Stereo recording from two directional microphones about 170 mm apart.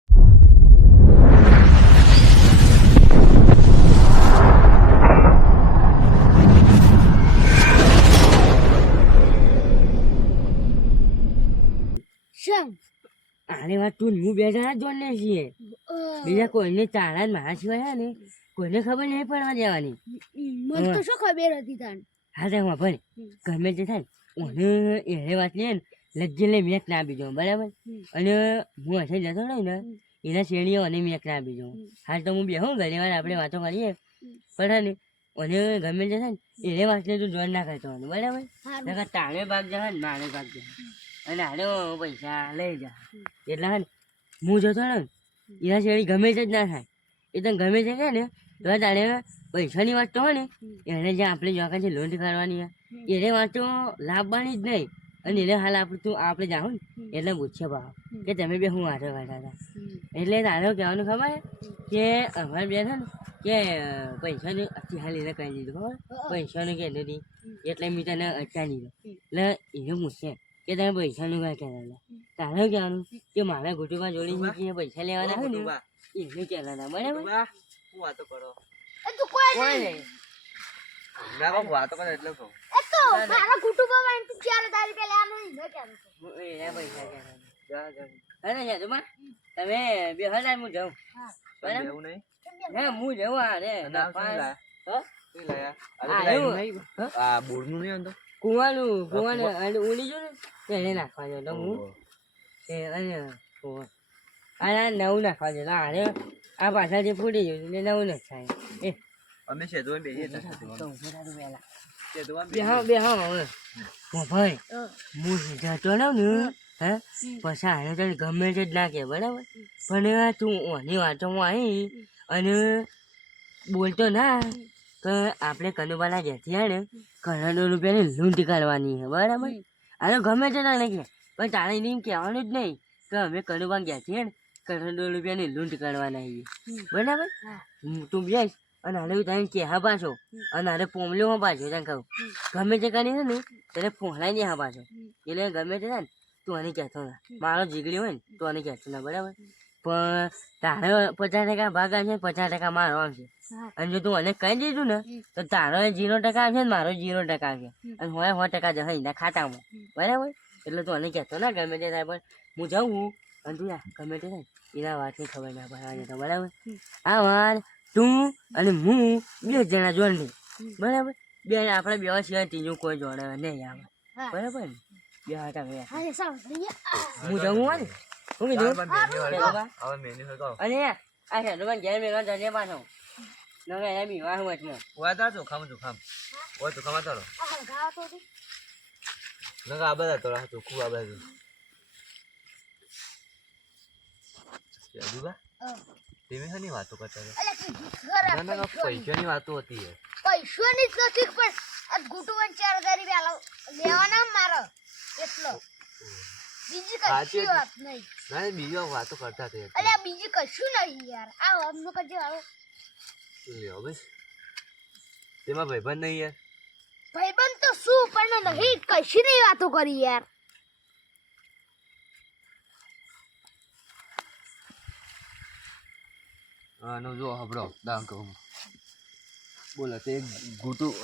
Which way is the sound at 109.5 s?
90° left.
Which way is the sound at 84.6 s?
40° left (ahead or behind).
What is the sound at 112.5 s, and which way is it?
Speech, 50° left (ahead or behind).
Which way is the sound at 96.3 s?
20° left (ahead or behind).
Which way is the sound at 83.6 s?
15° left (ahead or behind).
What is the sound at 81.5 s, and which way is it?
Speech, 35° left (ahead or behind).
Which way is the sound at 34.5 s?
75° left (ahead or behind).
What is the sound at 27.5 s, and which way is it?
Speech, 40° left (ahead or behind).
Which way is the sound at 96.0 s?
35° left (ahead or behind).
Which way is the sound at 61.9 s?
85° left.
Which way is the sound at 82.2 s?
30° left (ahead or behind).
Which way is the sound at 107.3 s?
65° left (ahead or behind).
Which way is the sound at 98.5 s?
25° left (ahead or behind).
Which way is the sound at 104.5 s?
40° left (ahead or behind).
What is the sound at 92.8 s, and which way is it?
Speech, 40° left (ahead or behind).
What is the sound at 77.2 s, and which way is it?
Speech, 90° left.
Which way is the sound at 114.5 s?
15° left (ahead or behind).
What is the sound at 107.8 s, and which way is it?
Speech, 50° left (ahead or behind).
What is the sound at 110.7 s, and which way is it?
Speech, 35° left (ahead or behind).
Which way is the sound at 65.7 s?
45° left (ahead or behind).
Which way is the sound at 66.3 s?
60° left (ahead or behind).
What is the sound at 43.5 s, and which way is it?
Speech, 50° left (ahead or behind).